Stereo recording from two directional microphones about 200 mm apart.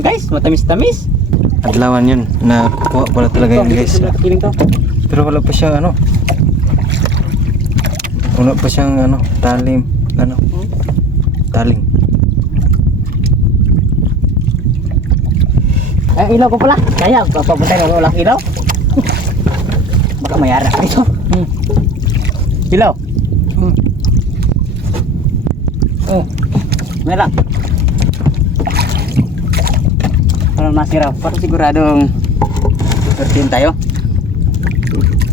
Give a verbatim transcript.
Guys, matamis-tamis. Adlawan yun, nakuha pala talaga yun guys. Pero wala pa siya ano. Wala pa siyang ano, talim, ano, taling. Ay, ilaw ko pala. Kaya, papapuntay ng ulang ilaw. Baka mayara ito. Hmm. Ilaw. Hmm. Oh, meron. Parang masira, parang siguradong thirteen tayo.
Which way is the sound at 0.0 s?
20° right (ahead or behind).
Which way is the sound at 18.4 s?
45° right (ahead or behind).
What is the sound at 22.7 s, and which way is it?
Speech, 15° right (ahead or behind).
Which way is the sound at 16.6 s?
15° right (ahead or behind).